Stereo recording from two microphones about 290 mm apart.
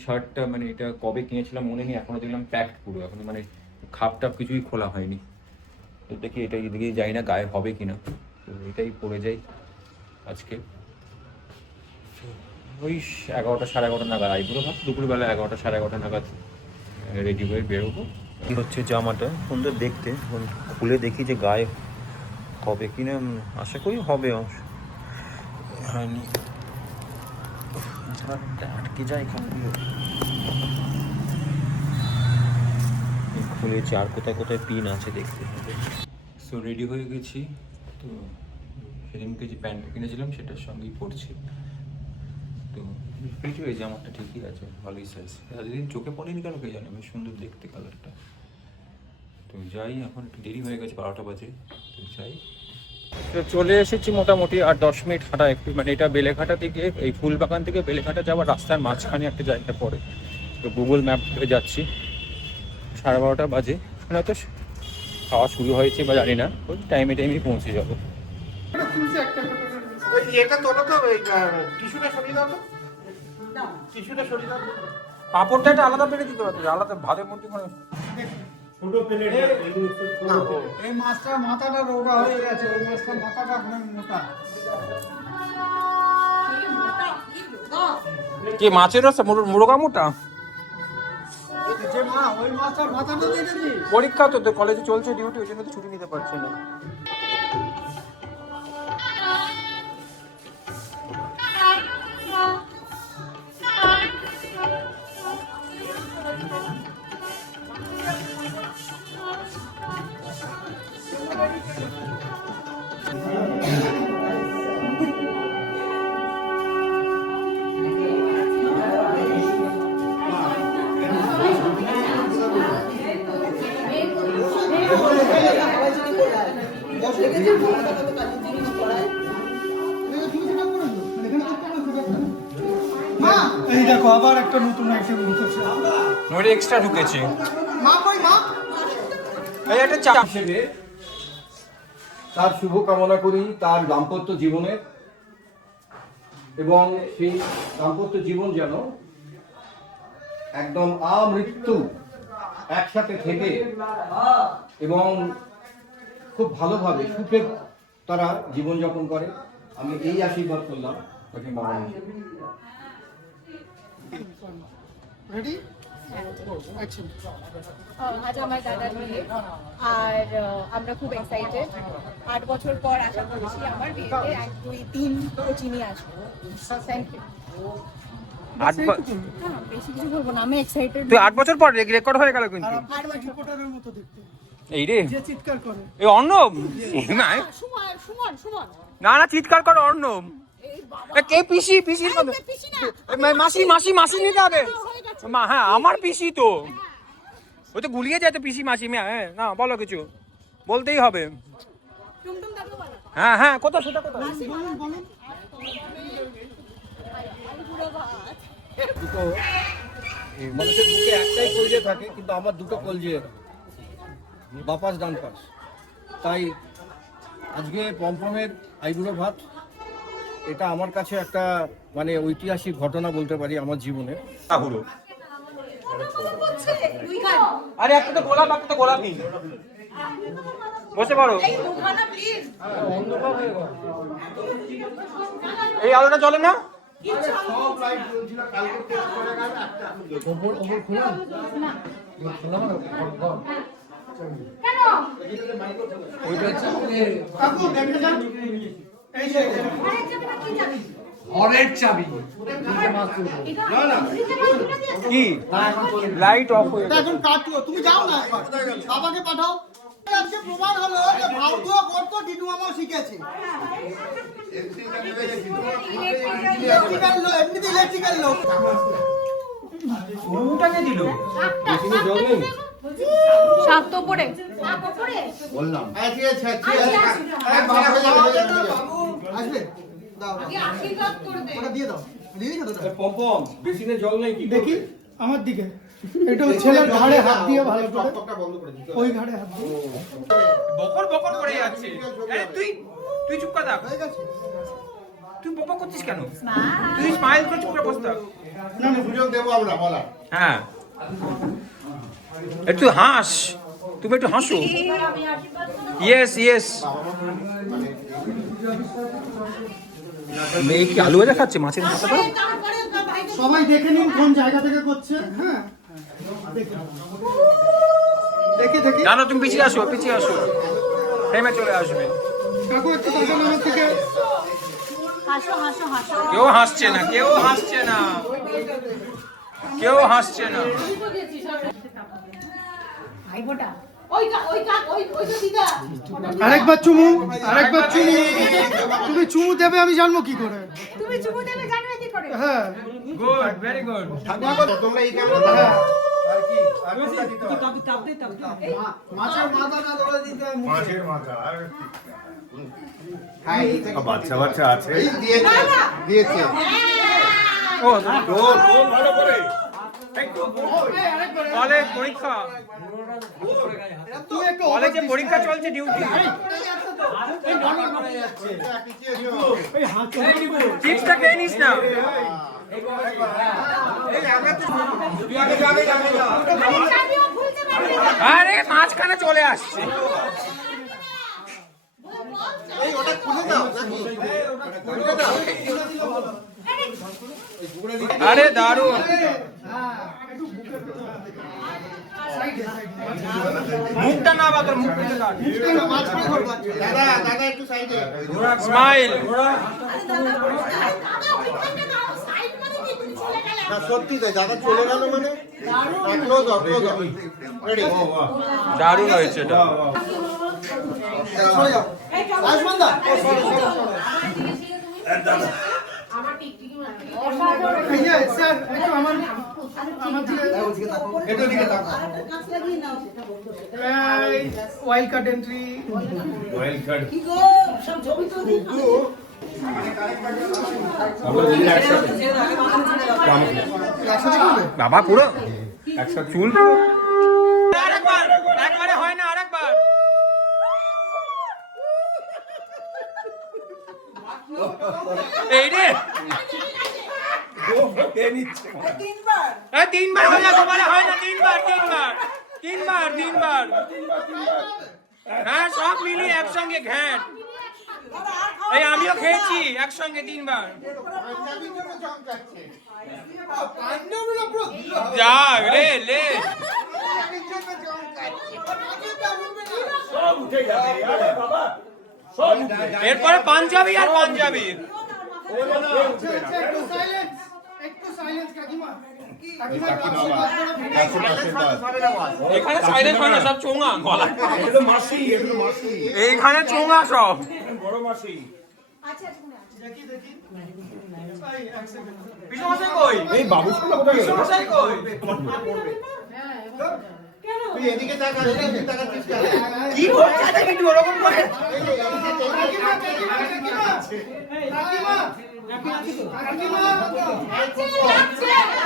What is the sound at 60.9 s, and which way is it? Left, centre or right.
Speech, centre.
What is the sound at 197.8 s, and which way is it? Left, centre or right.
A man's voice, centre.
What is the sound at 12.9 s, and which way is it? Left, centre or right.
Speech, centre.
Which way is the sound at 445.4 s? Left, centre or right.
Centre.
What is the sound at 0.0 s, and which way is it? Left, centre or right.
Speech, centre.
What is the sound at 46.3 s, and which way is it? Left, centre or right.
Speech, centre.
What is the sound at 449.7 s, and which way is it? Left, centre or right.
Speech, centre.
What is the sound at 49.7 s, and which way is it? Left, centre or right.
Speech, centre.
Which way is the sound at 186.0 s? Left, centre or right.
Centre.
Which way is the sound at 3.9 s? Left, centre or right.
Centre.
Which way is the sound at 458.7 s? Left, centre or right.
Centre.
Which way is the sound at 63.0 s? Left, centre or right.
Centre.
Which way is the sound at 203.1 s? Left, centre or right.
Centre.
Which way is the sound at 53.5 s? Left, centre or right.
Centre.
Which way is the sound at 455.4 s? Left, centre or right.
Centre.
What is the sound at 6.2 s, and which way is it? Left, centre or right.
Speech, centre.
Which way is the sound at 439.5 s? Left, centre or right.
Centre.